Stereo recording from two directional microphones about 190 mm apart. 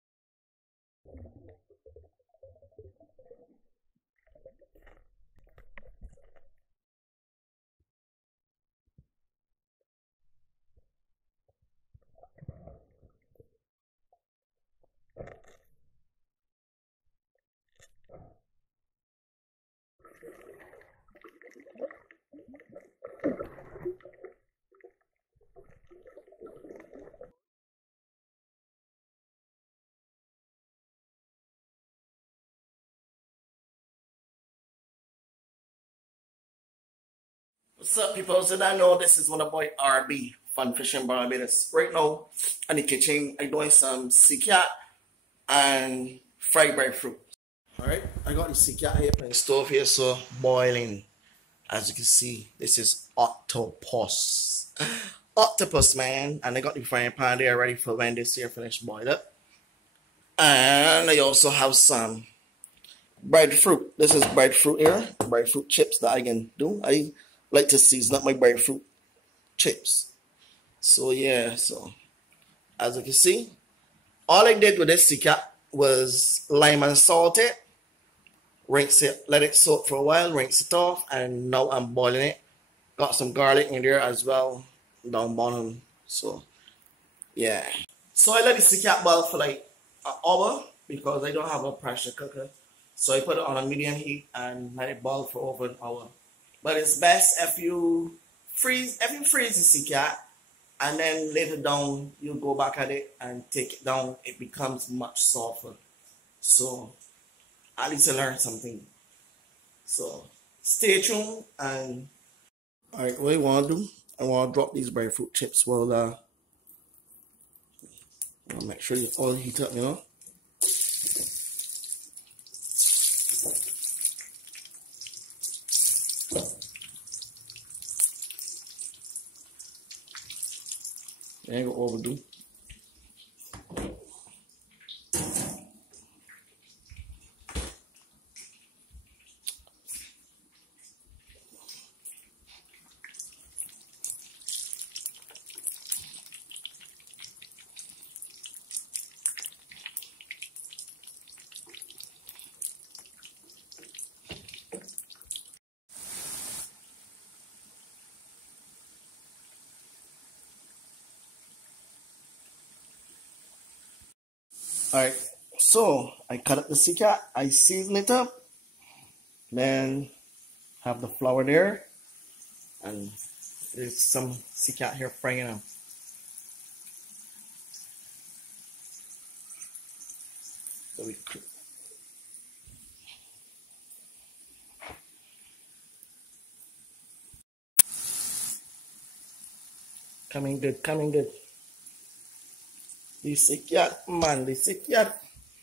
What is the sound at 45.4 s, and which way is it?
Speech, 5° left (ahead or behind).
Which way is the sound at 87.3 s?
10° left (ahead or behind).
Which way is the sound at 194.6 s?
20° left (ahead or behind).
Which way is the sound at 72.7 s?
Centre (ahead or behind).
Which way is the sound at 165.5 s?
5° left (ahead or behind).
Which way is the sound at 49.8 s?
15° left (ahead or behind).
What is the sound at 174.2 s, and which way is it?
Speech, 10° left (ahead or behind).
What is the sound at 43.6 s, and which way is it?
Speech, 5° left (ahead or behind).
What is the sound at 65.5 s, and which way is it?
Speech, 5° left (ahead or behind).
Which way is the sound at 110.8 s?
10° left (ahead or behind).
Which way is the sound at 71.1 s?
15° left (ahead or behind).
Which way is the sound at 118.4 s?
45° right (ahead or behind).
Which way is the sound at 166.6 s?
10° right (ahead or behind).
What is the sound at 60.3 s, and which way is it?
Speech, centre (ahead or behind).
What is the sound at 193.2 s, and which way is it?
Speech, centre (ahead or behind).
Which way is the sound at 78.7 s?
15° left (ahead or behind).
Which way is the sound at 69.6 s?
20° left (ahead or behind).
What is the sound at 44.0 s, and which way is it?
Speech, 10° right (ahead or behind).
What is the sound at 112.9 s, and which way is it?
Speech, 40° right (ahead or behind).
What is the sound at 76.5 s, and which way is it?
Speech, 15° left (ahead or behind).